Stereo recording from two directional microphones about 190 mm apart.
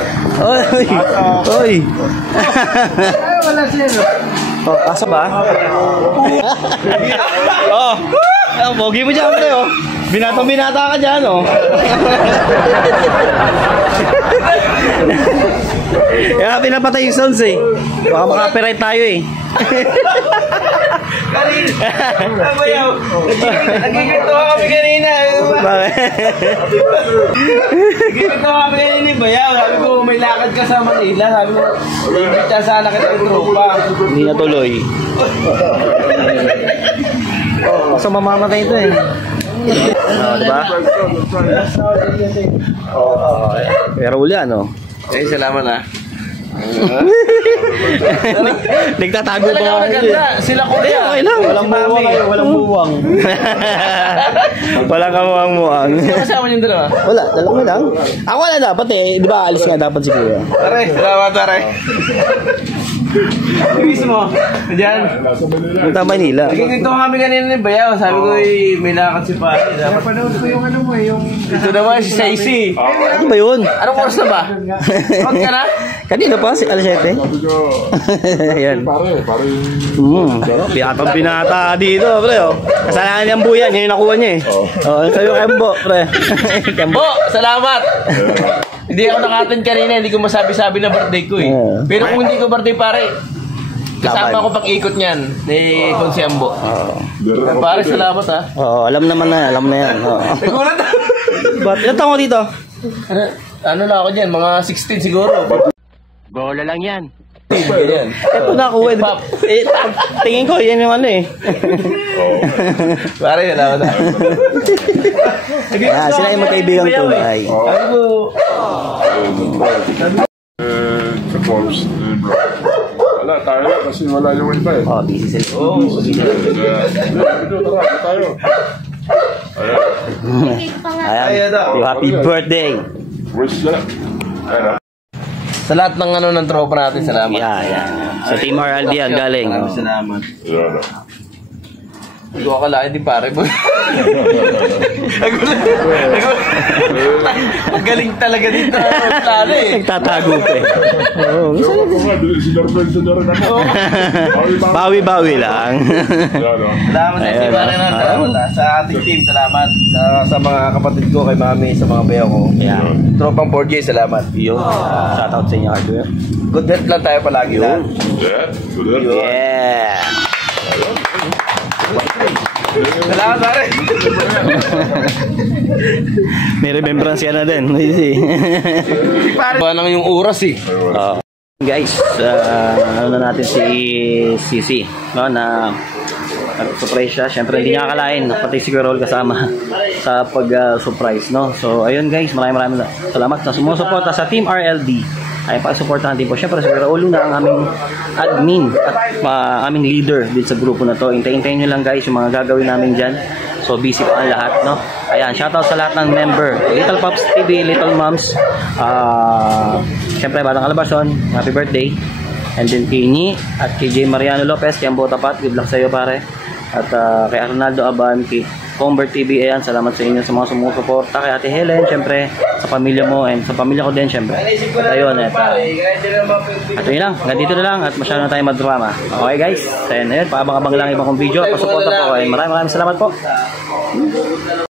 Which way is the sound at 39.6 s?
Centre (ahead or behind).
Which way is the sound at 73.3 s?
20° left (ahead or behind).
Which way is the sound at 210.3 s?
5° left (ahead or behind).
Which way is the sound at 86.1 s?
Centre (ahead or behind).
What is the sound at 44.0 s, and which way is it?
Speech, 15° left (ahead or behind).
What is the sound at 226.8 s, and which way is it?
A man's voice, 5° left (ahead or behind).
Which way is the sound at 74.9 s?
15° left (ahead or behind).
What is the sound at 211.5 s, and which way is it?
A man's voice, 5° left (ahead or behind).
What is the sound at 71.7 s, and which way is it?
A man's voice, 5° left (ahead or behind).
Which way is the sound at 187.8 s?
10° left (ahead or behind).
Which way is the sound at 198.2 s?
10° left (ahead or behind).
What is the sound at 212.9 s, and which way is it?
A man's voice, 5° left (ahead or behind).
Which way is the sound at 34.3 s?
Centre (ahead or behind).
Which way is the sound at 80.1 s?
15° left (ahead or behind).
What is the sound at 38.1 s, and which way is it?
Speech, 15° left (ahead or behind).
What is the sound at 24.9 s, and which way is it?
Speech, 15° left (ahead or behind).